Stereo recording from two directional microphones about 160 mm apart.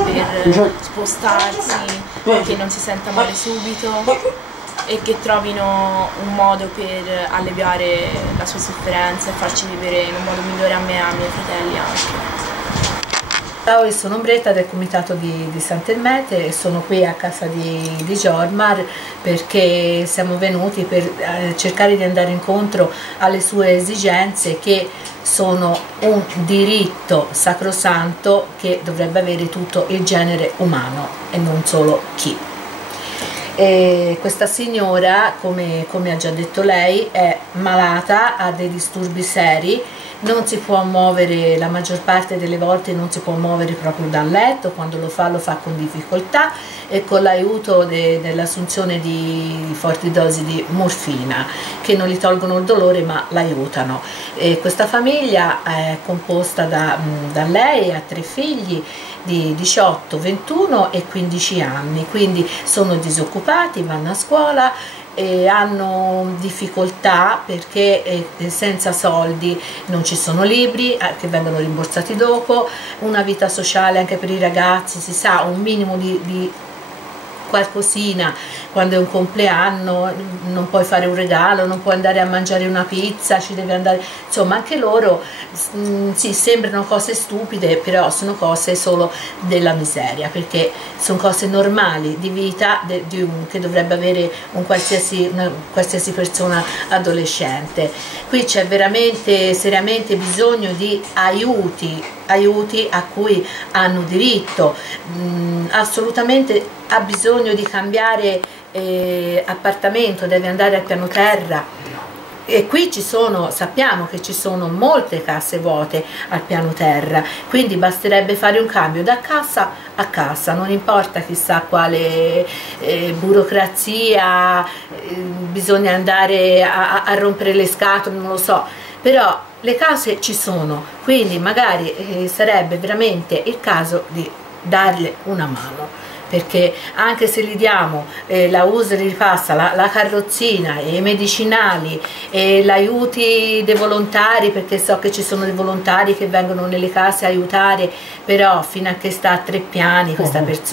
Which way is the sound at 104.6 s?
20° left (ahead or behind).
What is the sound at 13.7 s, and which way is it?
Speech, centre (ahead or behind).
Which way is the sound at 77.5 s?
Centre (ahead or behind).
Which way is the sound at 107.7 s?
Centre (ahead or behind).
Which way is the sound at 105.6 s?
Centre (ahead or behind).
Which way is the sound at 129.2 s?
Centre (ahead or behind).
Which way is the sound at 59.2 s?
Centre (ahead or behind).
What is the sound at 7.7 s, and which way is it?
Speech, centre (ahead or behind).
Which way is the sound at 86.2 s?
Centre (ahead or behind).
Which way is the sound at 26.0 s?
Centre (ahead or behind).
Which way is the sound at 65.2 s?
Centre (ahead or behind).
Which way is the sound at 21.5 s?
Centre (ahead or behind).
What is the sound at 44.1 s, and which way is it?
Speech, centre (ahead or behind).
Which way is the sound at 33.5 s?
5° left (ahead or behind).